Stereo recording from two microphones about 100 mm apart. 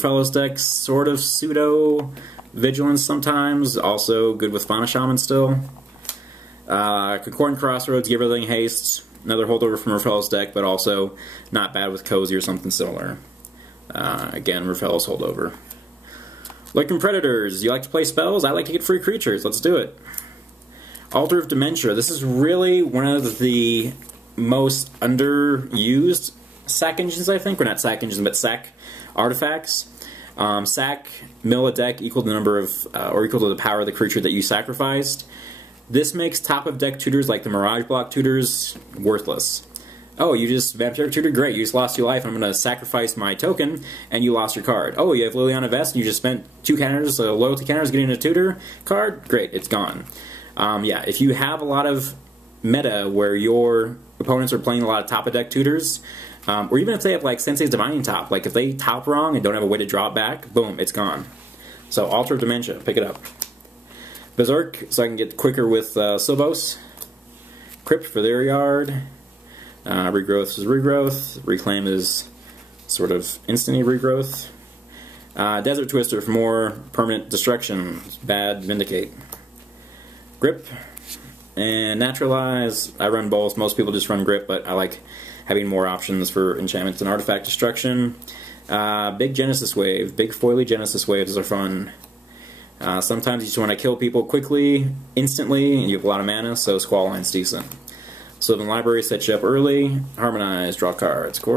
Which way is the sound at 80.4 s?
35° right (ahead or behind).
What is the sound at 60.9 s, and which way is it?
Speech, 30° right (ahead or behind).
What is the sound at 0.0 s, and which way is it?
Speech, 30° right (ahead or behind).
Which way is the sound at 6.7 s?
30° right (ahead or behind).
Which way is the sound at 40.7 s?
35° right (ahead or behind).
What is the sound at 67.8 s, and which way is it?
Speech, 35° right (ahead or behind).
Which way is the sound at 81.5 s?
35° right (ahead or behind).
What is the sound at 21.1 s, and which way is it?
Speech, 30° right (ahead or behind).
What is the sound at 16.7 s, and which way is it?
Speech, 30° right (ahead or behind).